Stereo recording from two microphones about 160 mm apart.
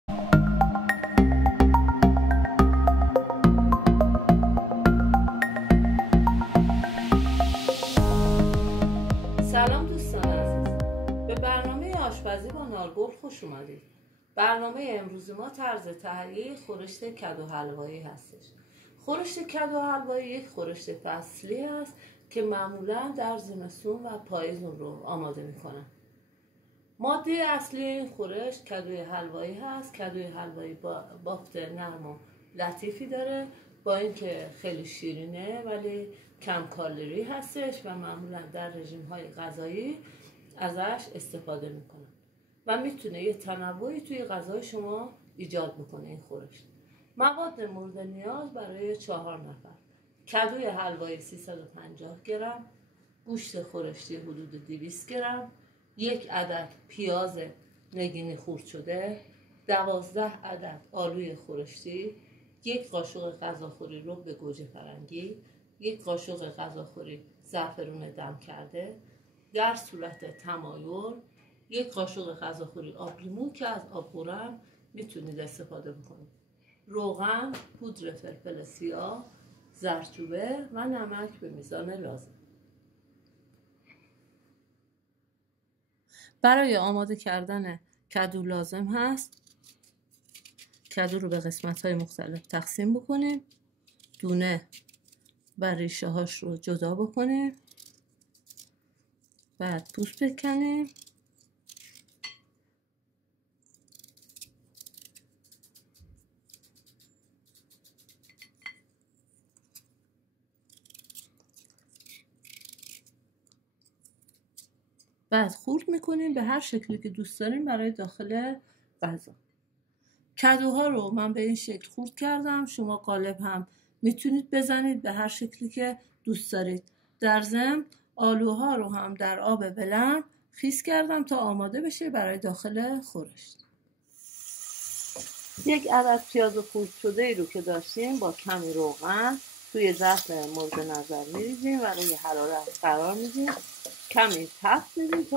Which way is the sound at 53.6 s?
40° right (ahead or behind).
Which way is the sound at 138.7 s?
55° right (ahead or behind).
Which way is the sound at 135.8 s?
55° right (ahead or behind).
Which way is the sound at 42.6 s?
65° right (ahead or behind).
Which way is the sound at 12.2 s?
55° right (ahead or behind).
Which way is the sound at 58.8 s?
55° right (ahead or behind).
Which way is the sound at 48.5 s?
65° right (ahead or behind).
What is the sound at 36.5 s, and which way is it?
Speech, 65° right (ahead or behind).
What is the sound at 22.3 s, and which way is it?
Speech, 60° right (ahead or behind).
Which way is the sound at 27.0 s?
60° right (ahead or behind).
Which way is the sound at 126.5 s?
90° right.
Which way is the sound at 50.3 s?
55° right (ahead or behind).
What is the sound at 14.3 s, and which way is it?
Speech, 55° right (ahead or behind).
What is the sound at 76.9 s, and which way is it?
Speech, 50° right (ahead or behind).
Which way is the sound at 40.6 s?
70° right (ahead or behind).